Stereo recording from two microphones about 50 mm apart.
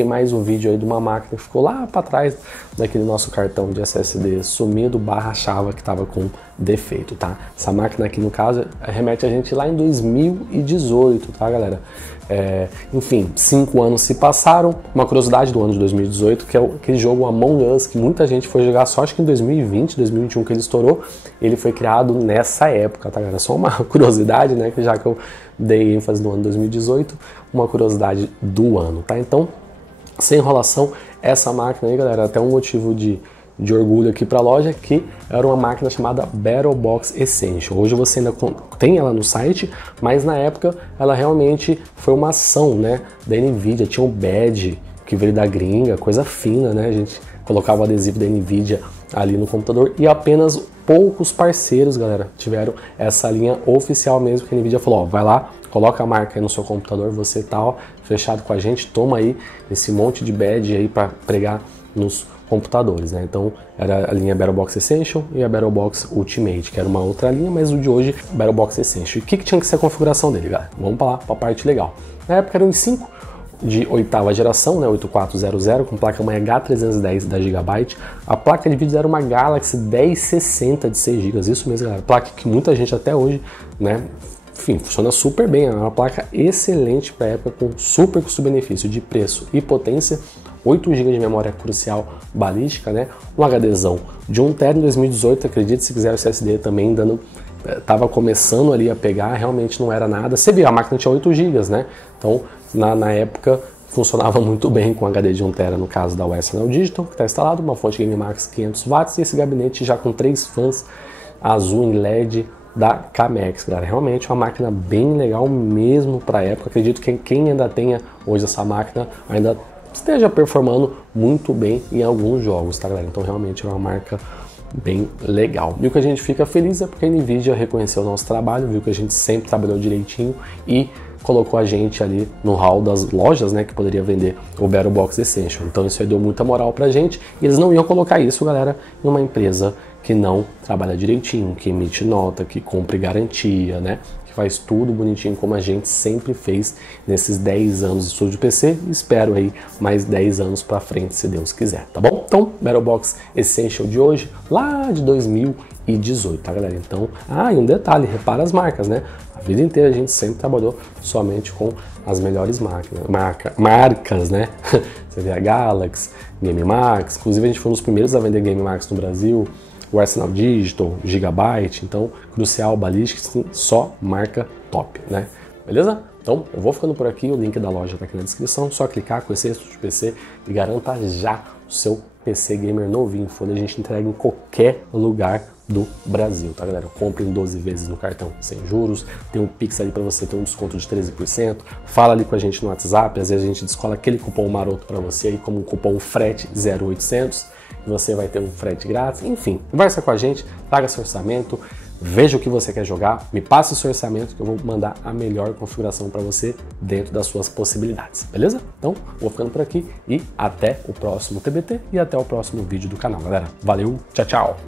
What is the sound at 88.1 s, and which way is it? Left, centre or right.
Speech, left.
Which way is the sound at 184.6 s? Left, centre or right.
Left.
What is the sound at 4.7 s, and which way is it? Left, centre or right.
Speech, left.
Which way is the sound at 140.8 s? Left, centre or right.
Left.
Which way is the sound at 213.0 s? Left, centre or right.
Centre.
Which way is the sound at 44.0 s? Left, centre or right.
Left.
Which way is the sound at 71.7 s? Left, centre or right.
Centre.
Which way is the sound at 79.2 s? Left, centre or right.
Centre.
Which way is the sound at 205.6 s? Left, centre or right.
Left.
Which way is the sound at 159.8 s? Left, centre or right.
Left.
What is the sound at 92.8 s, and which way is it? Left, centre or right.
Speech, centre.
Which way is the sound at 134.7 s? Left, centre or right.
Left.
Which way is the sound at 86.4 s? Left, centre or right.
Left.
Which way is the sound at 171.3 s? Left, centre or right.
Centre.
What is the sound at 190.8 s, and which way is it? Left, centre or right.
Speech, left.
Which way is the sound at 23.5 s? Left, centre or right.
Centre.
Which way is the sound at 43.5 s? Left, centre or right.
Left.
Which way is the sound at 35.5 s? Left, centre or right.
Centre.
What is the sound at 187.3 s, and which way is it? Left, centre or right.
Speech, left.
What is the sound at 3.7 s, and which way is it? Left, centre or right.
Speech, left.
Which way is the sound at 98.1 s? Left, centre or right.
Left.